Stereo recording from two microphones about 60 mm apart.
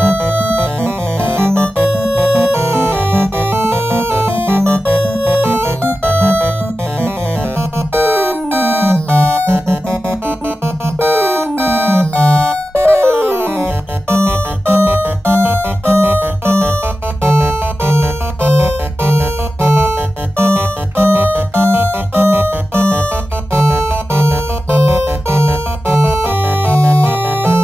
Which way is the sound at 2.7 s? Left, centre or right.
Right.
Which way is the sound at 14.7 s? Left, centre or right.
Right.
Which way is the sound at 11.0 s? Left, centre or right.
Right.